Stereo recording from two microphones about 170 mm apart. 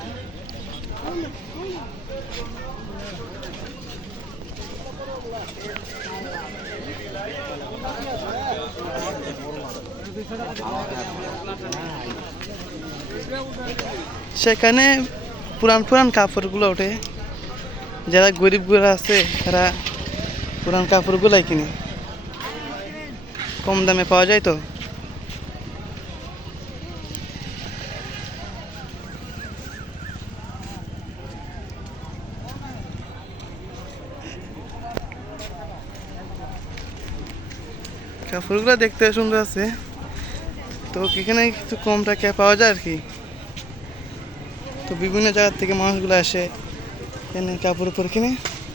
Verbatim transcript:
সেখানে পুরান পুরান কাপড়গুলো ওঠে, যারা গরিব গুলো আছে তারা পুরান কাপড়গুলাই কিনে, কম দামে পাওয়া যায় তো। কাপড়গুলো দেখতে সুন্দর আছে, তো এখানে কিছু কম টাকায় পাওয়া যায় আর কি। তো বিভিন্ন জায়গা থেকে মানুষগুলো আসে এখানে কাপড় উপর কিনে।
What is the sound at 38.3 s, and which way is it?
Speech, 10° left (ahead or behind).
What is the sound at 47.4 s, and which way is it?
Speech, 55° left (ahead or behind).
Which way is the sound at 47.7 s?
35° left (ahead or behind).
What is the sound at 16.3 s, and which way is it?
Speech, 30° left (ahead or behind).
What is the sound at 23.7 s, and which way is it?
Speech, 25° left (ahead or behind).